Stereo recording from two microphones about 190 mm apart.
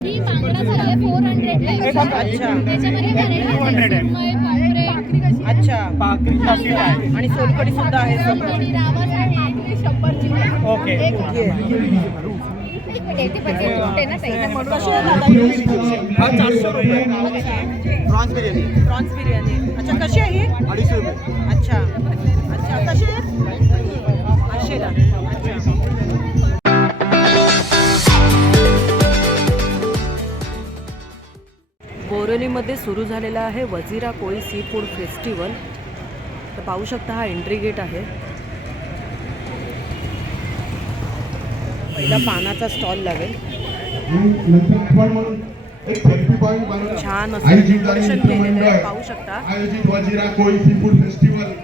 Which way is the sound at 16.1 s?
35° left (ahead or behind).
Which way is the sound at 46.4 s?
25° right (ahead or behind).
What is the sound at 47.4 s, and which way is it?
A man's voice, 55° right (ahead or behind).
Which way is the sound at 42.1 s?
Centre (ahead or behind).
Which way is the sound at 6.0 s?
15° left (ahead or behind).